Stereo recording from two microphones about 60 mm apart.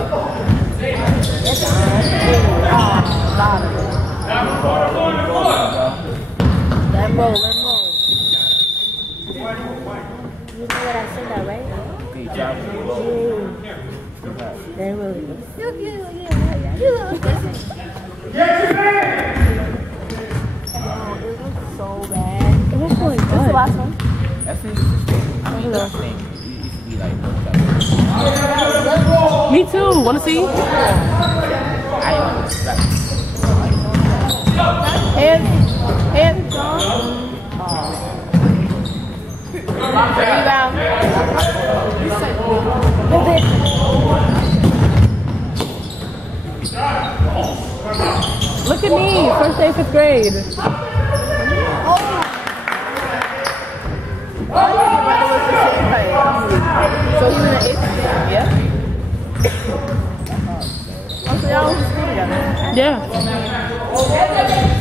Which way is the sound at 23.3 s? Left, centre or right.
Right.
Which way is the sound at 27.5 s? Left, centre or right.
Centre.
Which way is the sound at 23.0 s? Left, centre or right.
Centre.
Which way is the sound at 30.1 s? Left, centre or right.
Centre.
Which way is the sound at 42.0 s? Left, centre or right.
Right.